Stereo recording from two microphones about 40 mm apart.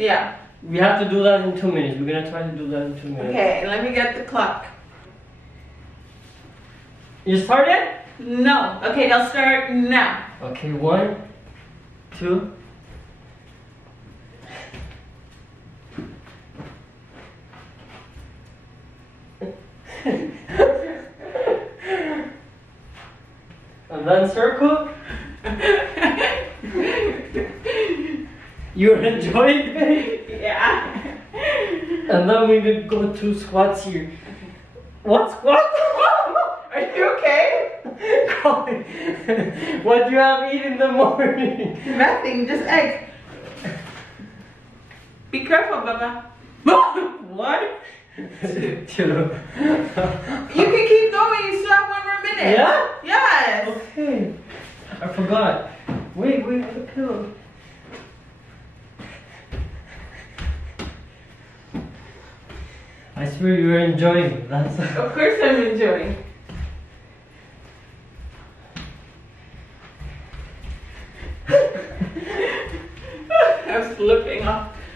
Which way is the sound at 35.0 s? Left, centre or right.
Centre.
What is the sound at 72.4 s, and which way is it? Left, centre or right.
Chuckle, left.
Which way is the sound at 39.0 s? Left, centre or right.
Left.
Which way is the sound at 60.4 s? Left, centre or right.
Left.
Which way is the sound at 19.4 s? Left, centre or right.
Centre.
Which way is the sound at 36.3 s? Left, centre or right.
Centre.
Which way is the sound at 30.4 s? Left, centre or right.
Left.